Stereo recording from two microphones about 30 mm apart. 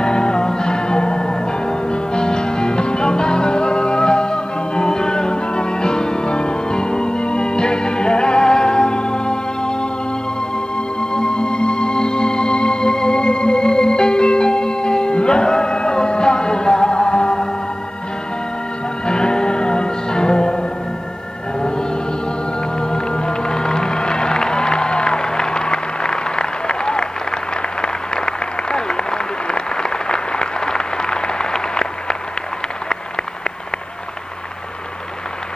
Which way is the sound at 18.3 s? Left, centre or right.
Left.